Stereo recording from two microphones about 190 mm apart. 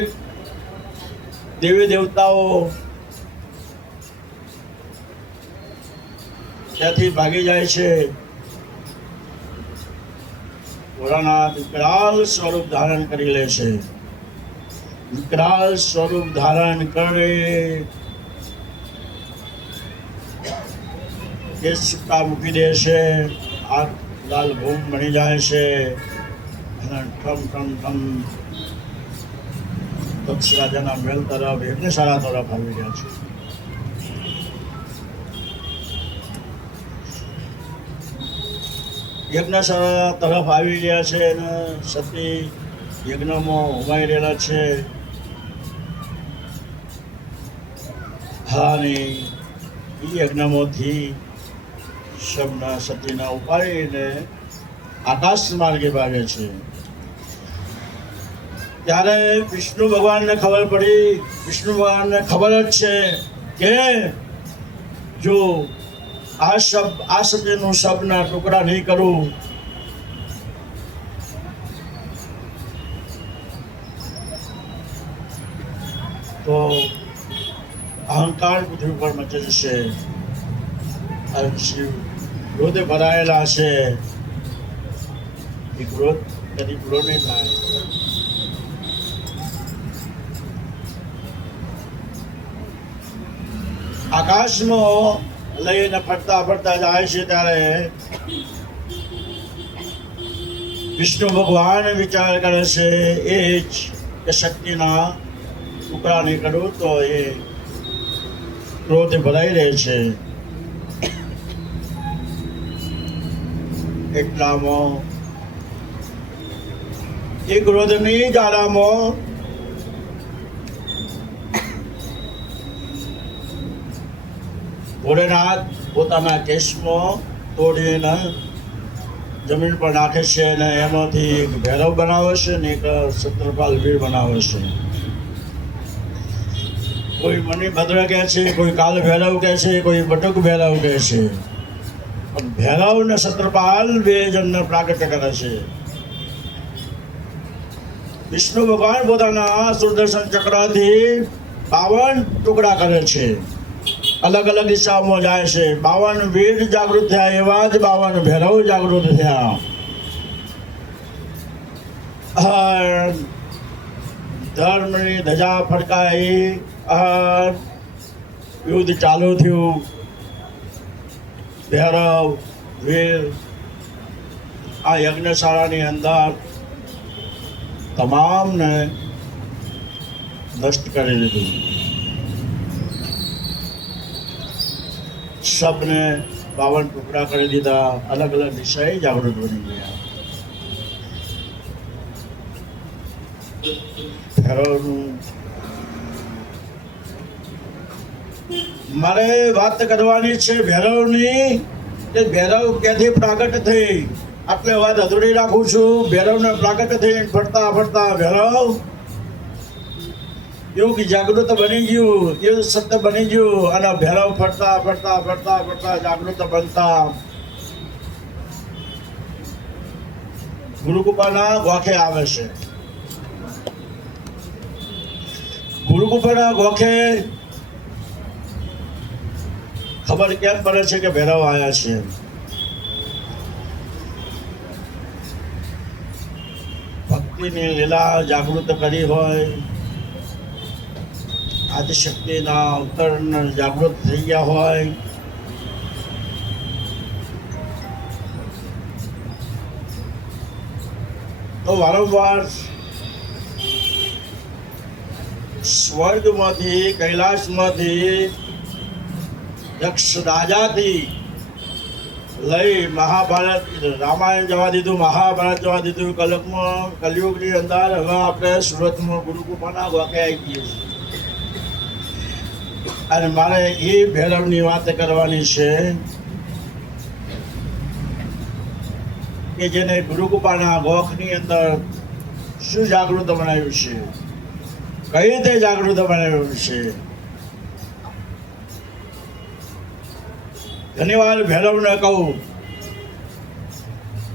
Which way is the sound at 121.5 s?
55° right (ahead or behind).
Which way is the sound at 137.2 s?
35° right (ahead or behind).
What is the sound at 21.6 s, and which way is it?
Speech, 35° right (ahead or behind).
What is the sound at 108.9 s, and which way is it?
Speech, 35° right (ahead or behind).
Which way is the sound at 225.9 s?
35° right (ahead or behind).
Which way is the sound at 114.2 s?
35° right (ahead or behind).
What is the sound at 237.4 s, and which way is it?
Speech, 35° right (ahead or behind).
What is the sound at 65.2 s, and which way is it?
A man's voice, 35° right (ahead or behind).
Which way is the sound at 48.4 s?
35° right (ahead or behind).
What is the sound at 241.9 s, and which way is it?
Speech, 40° right (ahead or behind).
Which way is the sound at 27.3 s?
35° right (ahead or behind).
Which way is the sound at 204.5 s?
35° right (ahead or behind).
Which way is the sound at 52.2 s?
35° right (ahead or behind).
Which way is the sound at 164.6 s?
35° right (ahead or behind).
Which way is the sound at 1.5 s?
35° right (ahead or behind).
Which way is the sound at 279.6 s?
35° right (ahead or behind).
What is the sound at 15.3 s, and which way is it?
Speech, 35° right (ahead or behind).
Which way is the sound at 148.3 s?
35° right (ahead or behind).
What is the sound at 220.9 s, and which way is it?
A man's voice, 35° right (ahead or behind).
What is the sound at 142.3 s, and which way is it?
A man's voice, 35° right (ahead or behind).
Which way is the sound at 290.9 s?
40° right (ahead or behind).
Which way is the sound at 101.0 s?
35° right (ahead or behind).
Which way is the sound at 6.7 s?
35° right (ahead or behind).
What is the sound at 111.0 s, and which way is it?
Cough, 55° right (ahead or behind).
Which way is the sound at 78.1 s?
35° right (ahead or behind).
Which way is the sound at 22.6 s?
35° right (ahead or behind).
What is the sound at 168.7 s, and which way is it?
Speech, 35° right (ahead or behind).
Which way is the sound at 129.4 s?
35° right (ahead or behind).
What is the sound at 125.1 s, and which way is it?
Speech, 35° right (ahead or behind).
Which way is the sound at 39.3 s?
35° right (ahead or behind).